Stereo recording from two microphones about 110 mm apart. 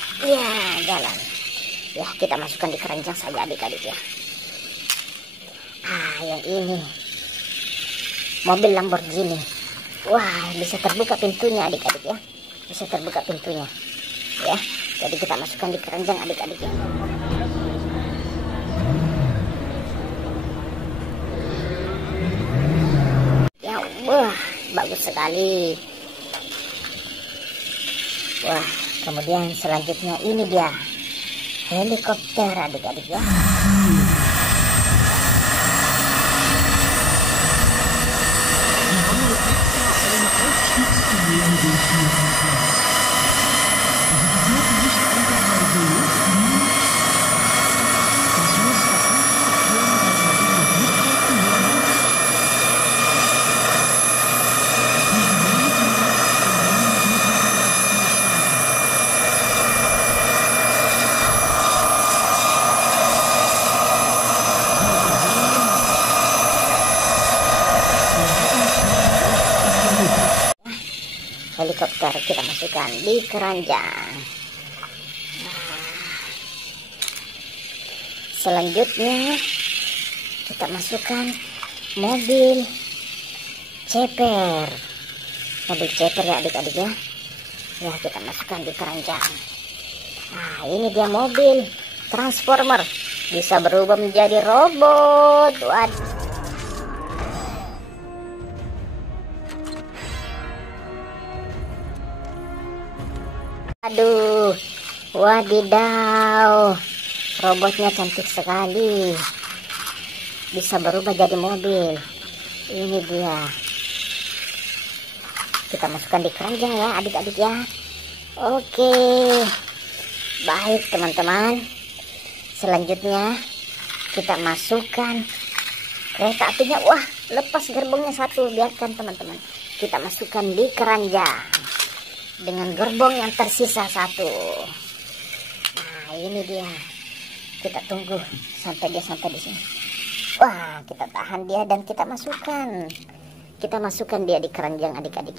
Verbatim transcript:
Ya, jalan. Ya, kita masukkan di keranjang saja adik-adik ya. Ah, yang ini mobil Lamborghini. Wah, bisa terbuka pintunya adik-adik ya. Bisa terbuka pintunya. Ya, jadi kita masukkan di keranjang adik-adik ya. Ya, wah, bagus sekali. Wah, kemudian selanjutnya ini dia helikopter adik-adik ya. Helikopter kita masukkan di keranjang. Nah, selanjutnya kita masukkan mobil ceper. Mobil ceper ya adik-adik ya. Ya, kita masukkan di keranjang. Nah, ini dia mobil transformer. Bisa berubah menjadi robot. Waduh. Aduh, wadidaw, robotnya cantik sekali, bisa berubah jadi mobil. Ini dia, kita masukkan di keranjang ya adik-adik ya. Oke, baik teman-teman. Selanjutnya kita masukkan kereta apinya. Wah, lepas gerbongnya satu, biarkan teman-teman. Kita masukkan di keranjang dengan gerbong yang tersisa satu. Nah, ini dia. Kita tunggu sampai dia sampai di sini. Wah, kita tahan dia dan kita masukkan. Kita masukkan dia di keranjang adik-adik.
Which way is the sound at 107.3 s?
Centre (ahead or behind).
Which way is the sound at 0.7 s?
15° right (ahead or behind).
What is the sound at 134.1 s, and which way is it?
Speech, 45° right (ahead or behind).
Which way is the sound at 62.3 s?
Centre (ahead or behind).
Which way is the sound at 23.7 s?
5° right (ahead or behind).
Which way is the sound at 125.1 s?
15° left (ahead or behind).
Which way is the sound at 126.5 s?
10° right (ahead or behind).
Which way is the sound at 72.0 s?
10° left (ahead or behind).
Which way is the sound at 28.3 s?
15° right (ahead or behind).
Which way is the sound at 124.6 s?
Centre (ahead or behind).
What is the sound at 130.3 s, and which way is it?
A woman's voice, 15° right (ahead or behind).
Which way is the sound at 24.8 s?
15° right (ahead or behind).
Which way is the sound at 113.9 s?
Centre (ahead or behind).